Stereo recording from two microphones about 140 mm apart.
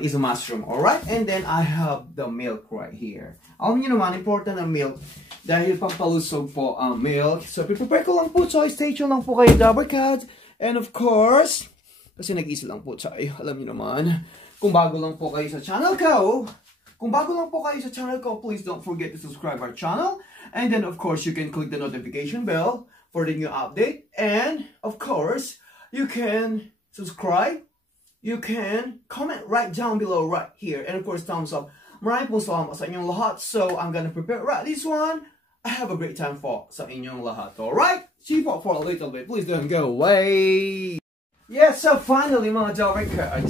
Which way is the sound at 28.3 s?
15° left (ahead or behind).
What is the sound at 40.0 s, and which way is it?
Music, 25° left (ahead or behind).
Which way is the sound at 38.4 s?
40° left (ahead or behind).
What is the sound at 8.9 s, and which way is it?
Speech, 10° right (ahead or behind).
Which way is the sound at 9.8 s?
35° left (ahead or behind).